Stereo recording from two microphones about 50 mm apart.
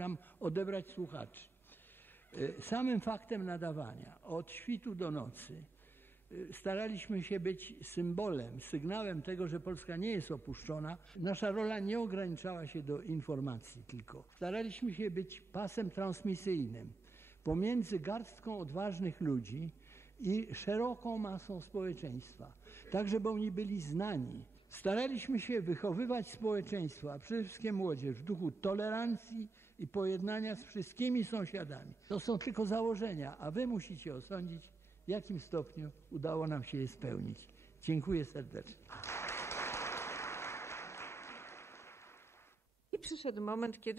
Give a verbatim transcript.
odebrać słuchaczy. Samym faktem nadawania od świtu do nocy staraliśmy się być symbolem, sygnałem tego, że Polska nie jest opuszczona. Nasza rola nie ograniczała się do informacji tylko. Staraliśmy się być pasem transmisyjnym pomiędzy garstką odważnych ludzi i szeroką masą społeczeństwa, tak żeby oni byli znani. Staraliśmy się wychowywać społeczeństwo, a przede wszystkim młodzież, w duchu tolerancji i pojednania z wszystkimi sąsiadami. To są tylko założenia, a wy musicie osądzić, w jakim stopniu udało nam się je spełnić. Dziękuję serdecznie. I przyszedł moment, kiedy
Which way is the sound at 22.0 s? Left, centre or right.
Left.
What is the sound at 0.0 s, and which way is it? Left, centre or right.
A man's voice, left.